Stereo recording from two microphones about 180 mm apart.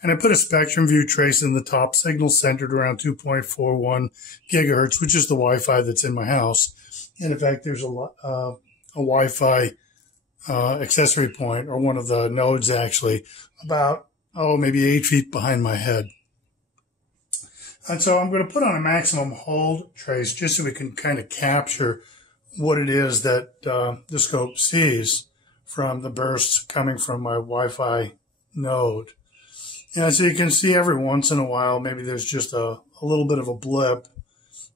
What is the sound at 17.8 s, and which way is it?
Speech, 50° left (ahead or behind).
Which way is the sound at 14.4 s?
45° left (ahead or behind).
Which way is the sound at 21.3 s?
45° left (ahead or behind).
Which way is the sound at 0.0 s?
65° left (ahead or behind).